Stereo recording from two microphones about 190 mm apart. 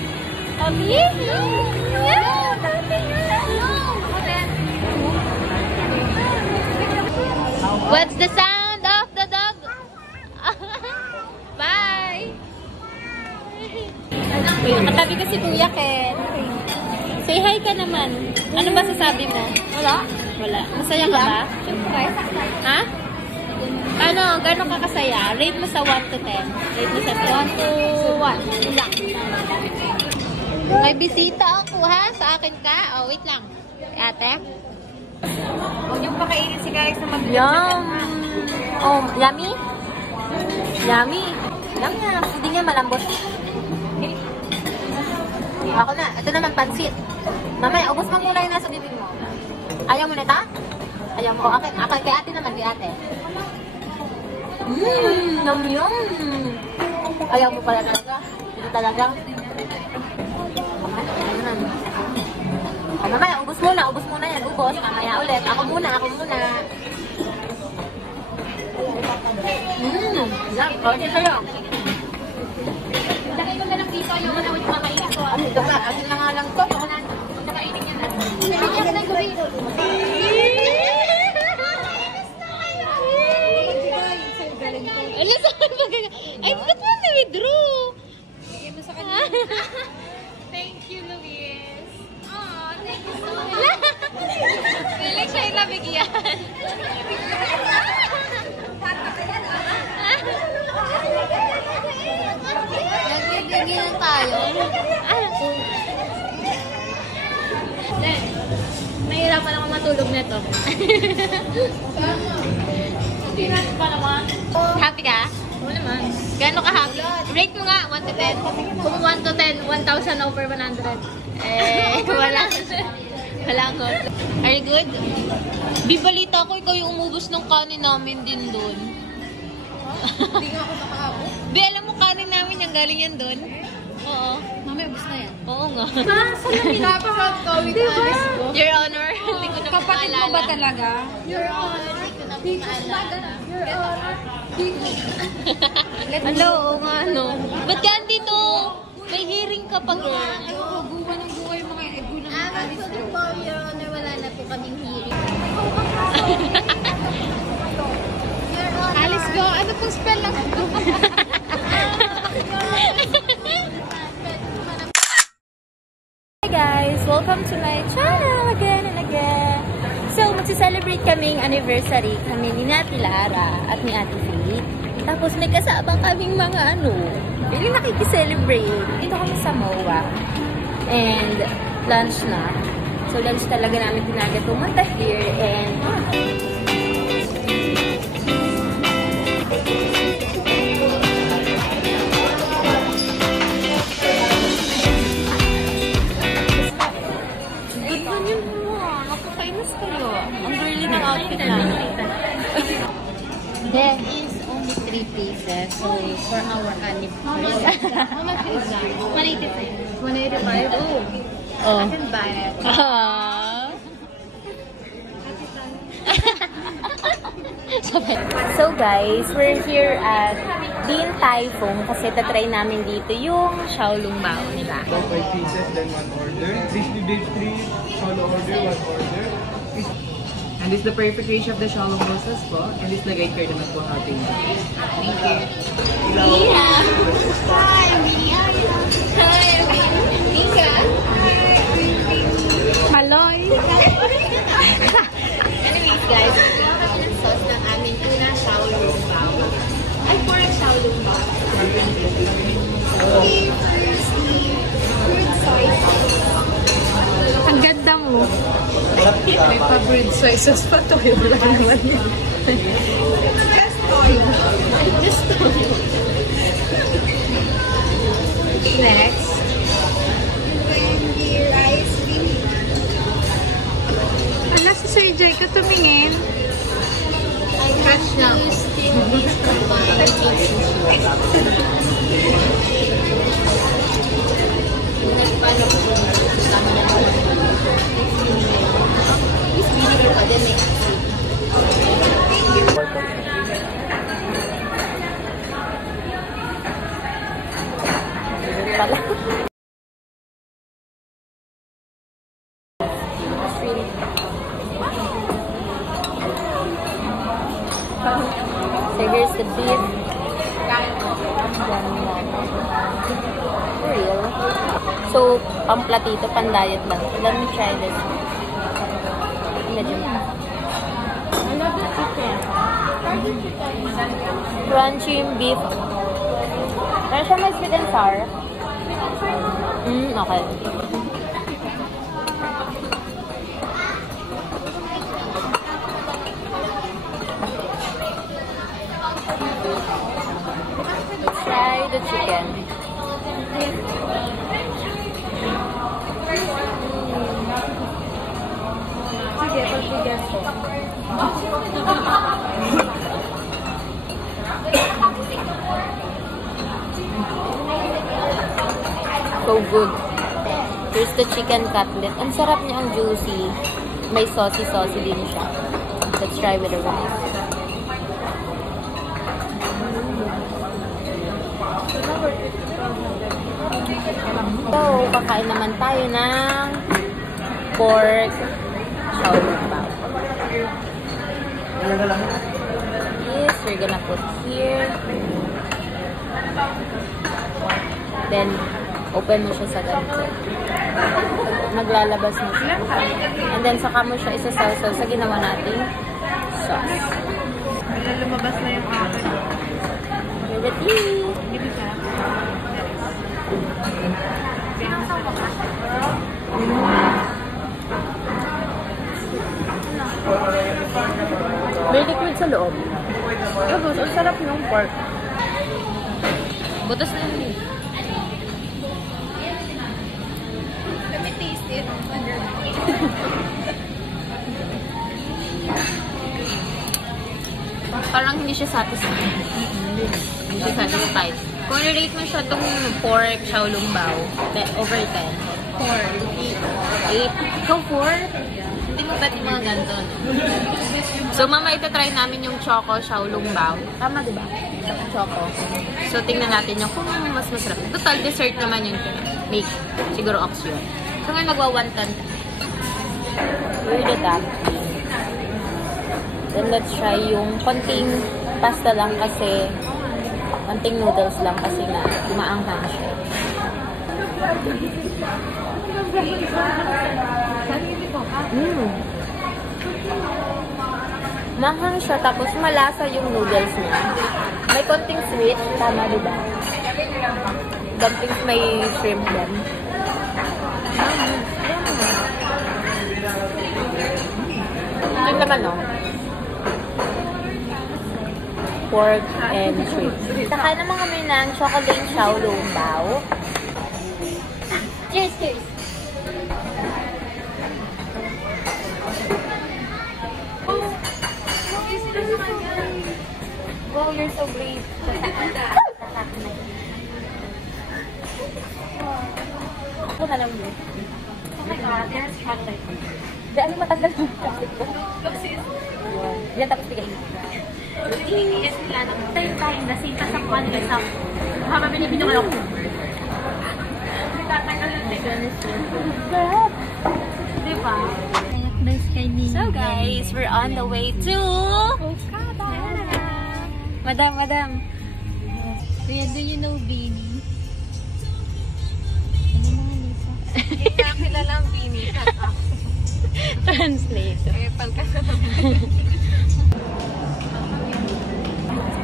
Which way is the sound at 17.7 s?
10° right (ahead or behind).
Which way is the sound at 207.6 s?
15° left (ahead or behind).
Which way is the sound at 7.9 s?
5° left (ahead or behind).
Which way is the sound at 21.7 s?
10° right (ahead or behind).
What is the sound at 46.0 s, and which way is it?
A woman's voice, 10° right (ahead or behind).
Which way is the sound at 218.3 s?
10° right (ahead or behind).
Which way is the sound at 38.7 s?
10° right (ahead or behind).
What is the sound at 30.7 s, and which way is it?
Speech, 10° left (ahead or behind).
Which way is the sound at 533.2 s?
10° left (ahead or behind).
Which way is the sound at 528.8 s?
10° right (ahead or behind).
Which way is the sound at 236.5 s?
15° left (ahead or behind).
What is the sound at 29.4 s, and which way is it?
Dishes, 10° right (ahead or behind).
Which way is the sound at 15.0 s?
10° right (ahead or behind).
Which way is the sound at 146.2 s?
15° left (ahead or behind).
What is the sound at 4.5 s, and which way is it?
Music, 10° right (ahead or behind).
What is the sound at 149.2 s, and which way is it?
Speech, 30° right (ahead or behind).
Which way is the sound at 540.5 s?
10° left (ahead or behind).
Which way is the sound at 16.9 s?
10° left (ahead or behind).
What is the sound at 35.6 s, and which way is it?
A woman's voice, 10° right (ahead or behind).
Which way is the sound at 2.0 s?
10° left (ahead or behind).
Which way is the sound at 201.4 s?
10° left (ahead or behind).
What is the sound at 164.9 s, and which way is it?
Single-lens reflex camera, centre (ahead or behind).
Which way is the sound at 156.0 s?
Centre (ahead or behind).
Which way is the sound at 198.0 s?
10° right (ahead or behind).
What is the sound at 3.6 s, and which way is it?
Chatter, 10° right (ahead or behind).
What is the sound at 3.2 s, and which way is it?
Music, 10° right (ahead or behind).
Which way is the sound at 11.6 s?
5° left (ahead or behind).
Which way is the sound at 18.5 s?
5° left (ahead or behind).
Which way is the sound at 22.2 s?
10° right (ahead or behind).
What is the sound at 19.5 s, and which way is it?
Speech, 10° right (ahead or behind).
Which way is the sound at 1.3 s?
10° right (ahead or behind).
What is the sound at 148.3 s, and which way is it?
A child's voice, centre (ahead or behind).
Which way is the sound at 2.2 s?
10° right (ahead or behind).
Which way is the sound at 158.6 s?
5° left (ahead or behind).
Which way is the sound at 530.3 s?
10° left (ahead or behind).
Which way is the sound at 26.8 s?
10° right (ahead or behind).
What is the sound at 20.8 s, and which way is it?
Speech, 10° left (ahead or behind).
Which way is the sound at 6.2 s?
10° right (ahead or behind).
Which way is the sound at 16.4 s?
10° right (ahead or behind).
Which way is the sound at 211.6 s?
10° left (ahead or behind).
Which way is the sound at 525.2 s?
10° right (ahead or behind).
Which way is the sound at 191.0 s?
Centre (ahead or behind).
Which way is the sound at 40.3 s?
10° right (ahead or behind).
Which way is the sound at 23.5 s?
10° right (ahead or behind).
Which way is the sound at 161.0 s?
10° left (ahead or behind).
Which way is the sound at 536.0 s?
15° left (ahead or behind).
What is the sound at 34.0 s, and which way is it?
Speech, 10° left (ahead or behind).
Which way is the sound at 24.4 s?
10° left (ahead or behind).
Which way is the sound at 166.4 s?
10° left (ahead or behind).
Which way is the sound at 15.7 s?
10° left (ahead or behind).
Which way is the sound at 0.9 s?
10° left (ahead or behind).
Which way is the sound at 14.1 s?
10° right (ahead or behind).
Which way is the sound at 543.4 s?
Centre (ahead or behind).